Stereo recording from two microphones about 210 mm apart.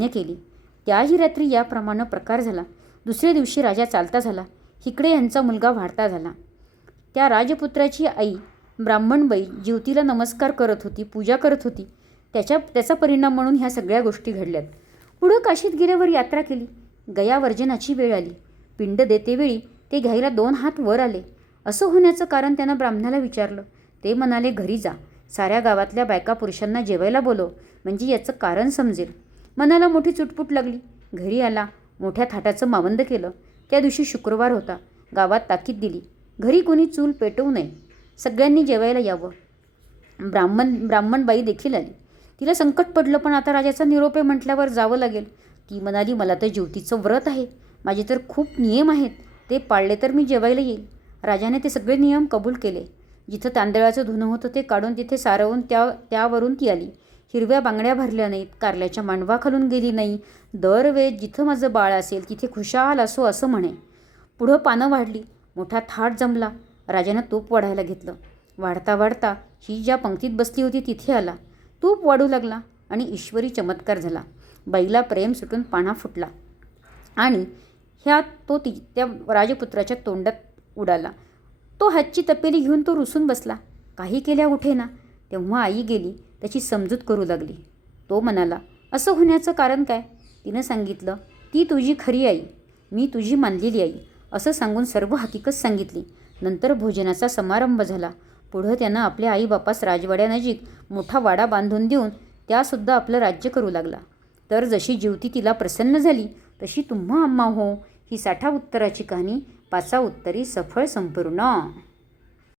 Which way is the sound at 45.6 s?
15° right (ahead or behind).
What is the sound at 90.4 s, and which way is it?
A woman's voice, 15° right (ahead or behind).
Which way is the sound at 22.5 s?
15° right (ahead or behind).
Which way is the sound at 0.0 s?
20° right (ahead or behind).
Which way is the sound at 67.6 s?
15° right (ahead or behind).